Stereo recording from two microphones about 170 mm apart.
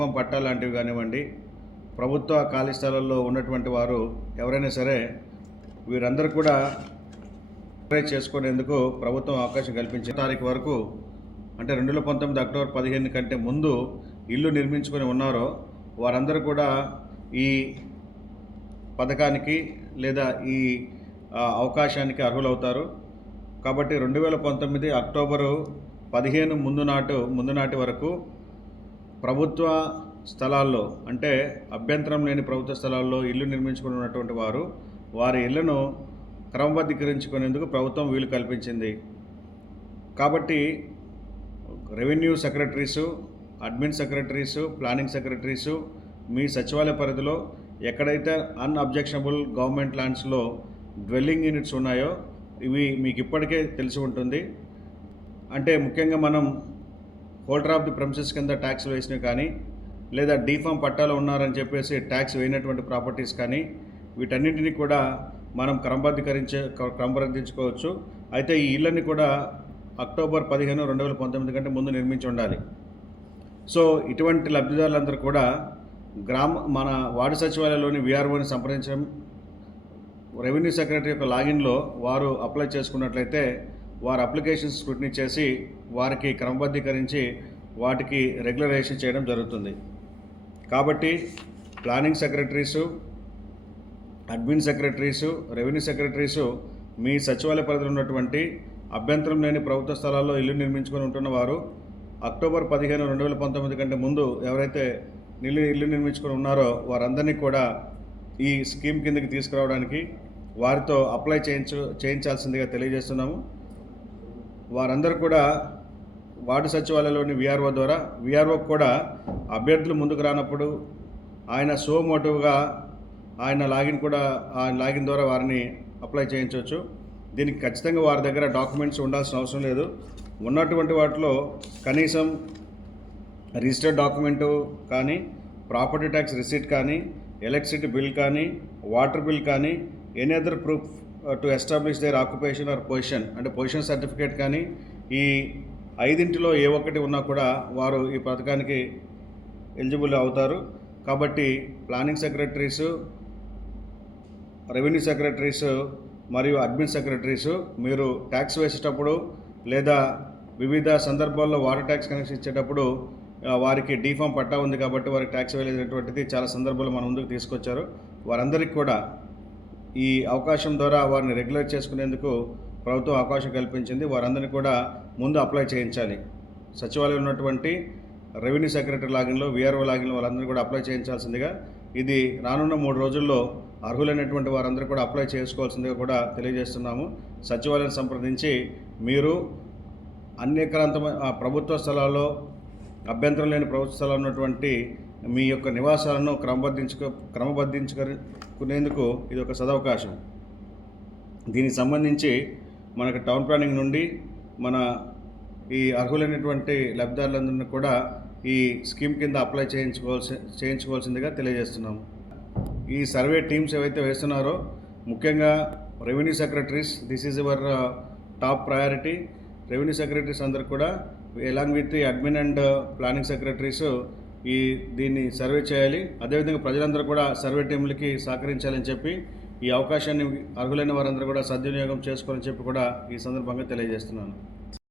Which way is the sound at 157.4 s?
Centre (ahead or behind).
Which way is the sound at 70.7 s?
5° right (ahead or behind).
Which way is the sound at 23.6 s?
5° right (ahead or behind).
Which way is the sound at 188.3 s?
Centre (ahead or behind).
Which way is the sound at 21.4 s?
10° left (ahead or behind).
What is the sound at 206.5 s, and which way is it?
A man's voice, 30° left (ahead or behind).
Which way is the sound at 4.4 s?
5° left (ahead or behind).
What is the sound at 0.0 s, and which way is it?
A man's voice, 5° left (ahead or behind).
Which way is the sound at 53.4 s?
55° right (ahead or behind).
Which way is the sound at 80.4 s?
5° left (ahead or behind).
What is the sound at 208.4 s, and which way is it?
A man's voice, 5° left (ahead or behind).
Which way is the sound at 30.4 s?
Centre (ahead or behind).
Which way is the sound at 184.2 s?
10° left (ahead or behind).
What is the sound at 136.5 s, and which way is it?
Speech, centre (ahead or behind).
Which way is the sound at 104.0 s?
10° left (ahead or behind).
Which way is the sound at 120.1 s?
5° right (ahead or behind).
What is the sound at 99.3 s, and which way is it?
A man's voice, centre (ahead or behind).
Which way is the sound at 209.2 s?
30° left (ahead or behind).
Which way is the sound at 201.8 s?
5° left (ahead or behind).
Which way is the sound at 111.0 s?
55° right (ahead or behind).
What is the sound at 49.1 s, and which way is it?
Speech, 5° right (ahead or behind).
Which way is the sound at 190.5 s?
Centre (ahead or behind).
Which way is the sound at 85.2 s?
Centre (ahead or behind).